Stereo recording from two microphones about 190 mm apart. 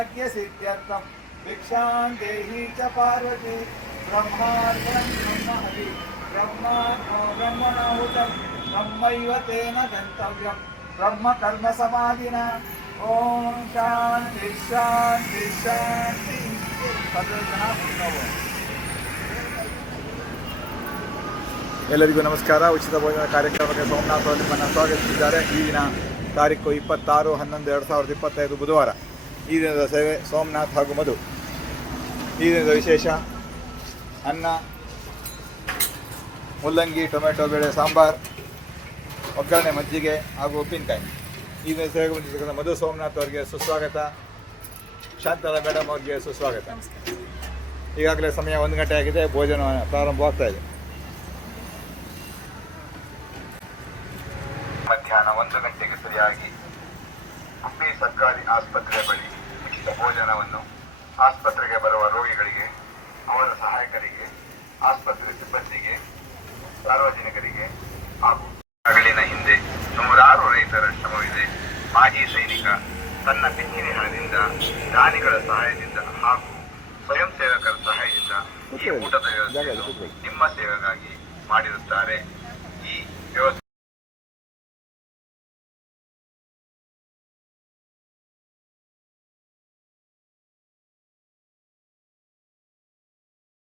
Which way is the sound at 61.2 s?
20° left (ahead or behind).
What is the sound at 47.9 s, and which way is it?
Speech, 5° left (ahead or behind).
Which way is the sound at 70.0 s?
5° left (ahead or behind).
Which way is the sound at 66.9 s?
25° left (ahead or behind).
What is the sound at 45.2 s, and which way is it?
Speech, centre (ahead or behind).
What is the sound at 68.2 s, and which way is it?
Bow-wow, 25° left (ahead or behind).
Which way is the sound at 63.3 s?
30° left (ahead or behind).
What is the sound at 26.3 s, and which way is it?
Speech, centre (ahead or behind).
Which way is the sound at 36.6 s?
Centre (ahead or behind).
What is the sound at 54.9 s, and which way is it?
Vehicle, 25° left (ahead or behind).